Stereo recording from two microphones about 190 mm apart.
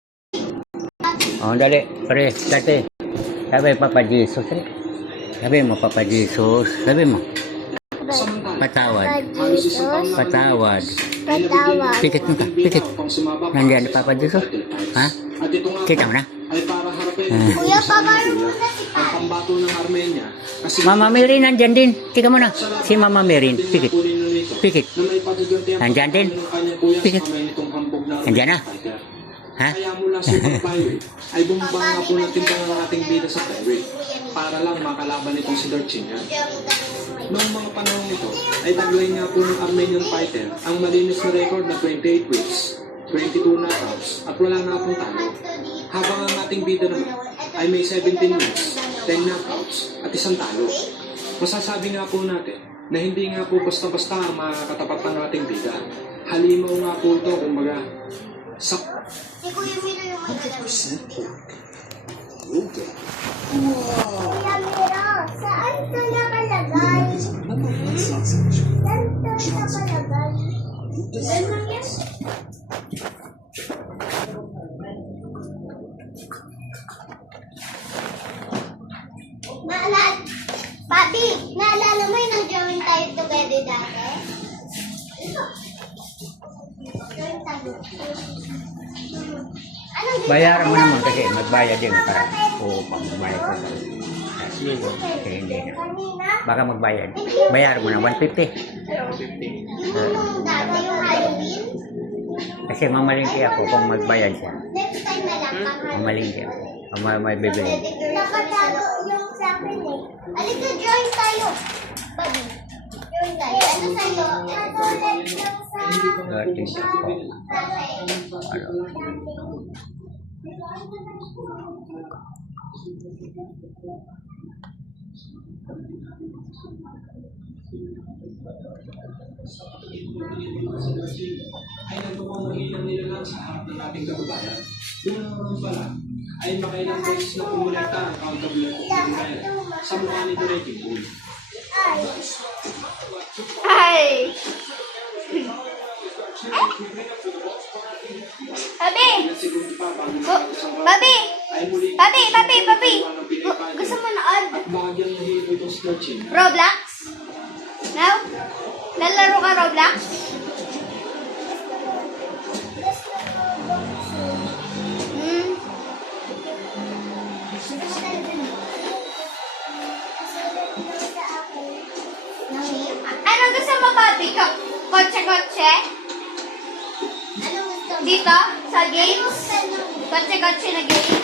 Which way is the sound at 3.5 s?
80° left.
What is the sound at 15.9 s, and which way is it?
Speech, 65° left (ahead or behind).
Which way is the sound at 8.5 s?
70° left (ahead or behind).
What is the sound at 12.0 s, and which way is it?
Speech, 65° left (ahead or behind).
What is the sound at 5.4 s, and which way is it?
Speech, 60° left (ahead or behind).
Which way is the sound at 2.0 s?
75° left (ahead or behind).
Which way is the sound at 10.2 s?
70° left (ahead or behind).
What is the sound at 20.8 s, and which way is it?
Speech, 35° left (ahead or behind).